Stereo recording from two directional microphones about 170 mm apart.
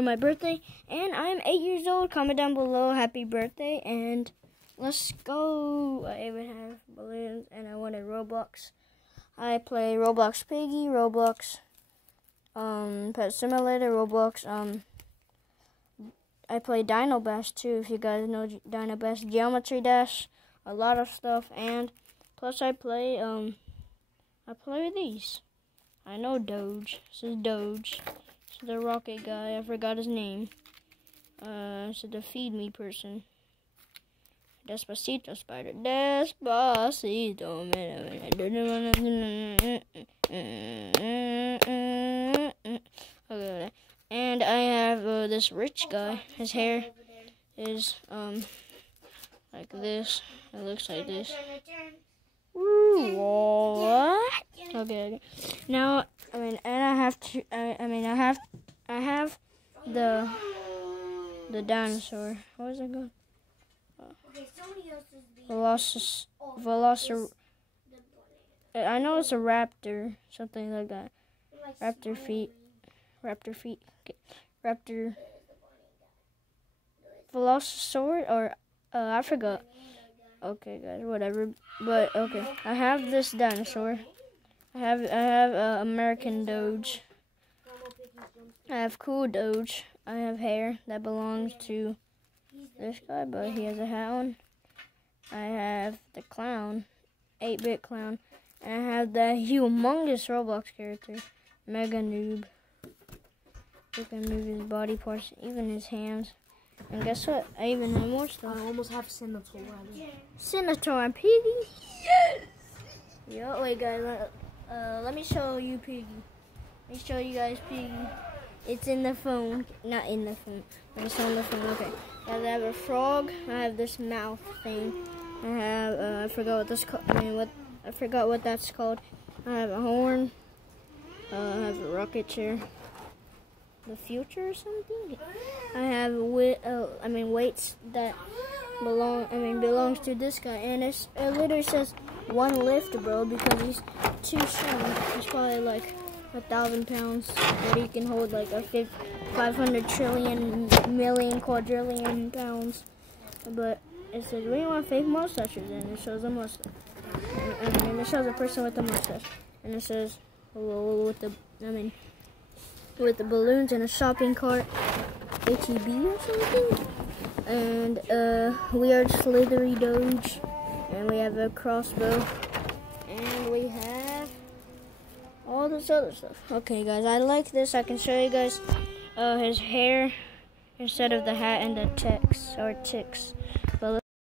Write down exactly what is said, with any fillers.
My birthday, and I'm eight years old. Comment down below happy birthday, and let's go. I even have balloons, and I wanted Roblox. I play Roblox Piggy, Roblox um Pet Simulator, Roblox um I play Dino Bash too, if you guys know Dino Bash, Geometry Dash, a lot of stuff, and plus I play um I play with these. I know Doge. This is Doge. The rocket guy, I forgot his name. Uh, so the feed me person. Despacito spider. Despacito. Okay. And I have uh, this rich guy. His hair is um like this. It looks like this. Ooh, what? Okay, okay. Now, I mean, and I have to. I, I mean, I have. I have the the dinosaur. What is it called? Okay, somebody else is being Velocis. Velocir. I know it's a raptor, something like that. Raptor feet. Raptor feet. Okay. Raptor. Velociraptor or uh, I forgot. Okay, guys, whatever. But okay, I have this dinosaur. I have I have uh, American Doge. I have Cool Doge. I have hair that belongs to this guy, but he has a hat on. I have the clown, eight bit clown, and I have the humongous Roblox character, Mega Noob. You can move his body parts, even his hands. And guess what? I even have more stuff. I almost have Senator. Senator and Piggy. Yes. Yo, wait, guys. Uh, let me show you Piggy. Let me show you guys Piggy. It's in the phone. Not in the phone. It's on the phone. Okay. I have a frog. I have this mouth thing. I have. Uh, I forgot what this. I mean, what? I forgot what that's called. I have a horn. Uh, I have a rocket chair. The future or something. I have. Uh, I mean, weights that belong. I mean, belongs to this guy, and it's, it literally says one lift, bro, because he's too strong. He's probably like a thousand pounds, but he can hold like a five hundred trillion million quadrillion pounds. But it says we want fake mustaches, and it shows a mustache, and, and it shows a person with a mustache, and it says with the I mean with the balloons and a shopping cart, H E B or something, and uh weird slithery Doge, and we have a crossbow, and we have all this other stuff. Okay, guys, I like this. I can show you guys uh, his hair instead of the hat and the ticks or ticks. But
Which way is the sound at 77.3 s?
Centre (ahead or behind).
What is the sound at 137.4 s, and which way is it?
A woman's voice, 40° left (ahead or behind).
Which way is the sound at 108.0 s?
30° left (ahead or behind).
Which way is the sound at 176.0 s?
20° left (ahead or behind).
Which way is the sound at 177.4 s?
10° left (ahead or behind).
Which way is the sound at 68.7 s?
5° left (ahead or behind).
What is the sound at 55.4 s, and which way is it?
Speech, 5° left (ahead or behind).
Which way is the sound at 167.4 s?
20° left (ahead or behind).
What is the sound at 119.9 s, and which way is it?
A woman's voice, 20° left (ahead or behind).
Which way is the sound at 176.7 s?
35° left (ahead or behind).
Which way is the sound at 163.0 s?
20° left (ahead or behind).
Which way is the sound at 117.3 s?
Centre (ahead or behind).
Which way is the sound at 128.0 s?
5° left (ahead or behind).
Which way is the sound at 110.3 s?
15° left (ahead or behind).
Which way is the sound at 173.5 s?
15° left (ahead or behind).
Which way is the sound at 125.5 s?
10° left (ahead or behind).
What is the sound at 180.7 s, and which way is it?
A woman's voice, 15° left (ahead or behind).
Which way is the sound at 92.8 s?
5° left (ahead or behind).